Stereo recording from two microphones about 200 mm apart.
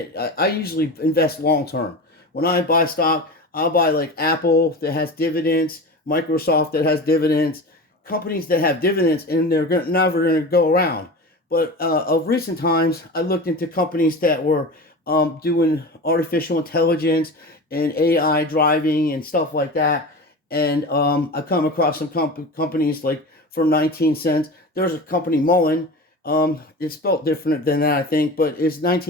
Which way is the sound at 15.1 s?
50° left (ahead or behind).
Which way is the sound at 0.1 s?
50° left (ahead or behind).